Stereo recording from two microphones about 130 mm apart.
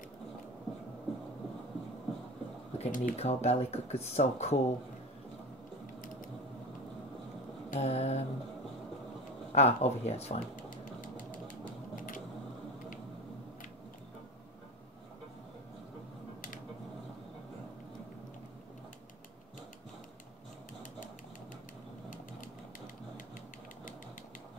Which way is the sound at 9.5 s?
55° left (ahead or behind).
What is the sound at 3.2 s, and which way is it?
Speech, 55° left (ahead or behind).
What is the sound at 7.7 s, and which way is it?
Speech, 55° left (ahead or behind).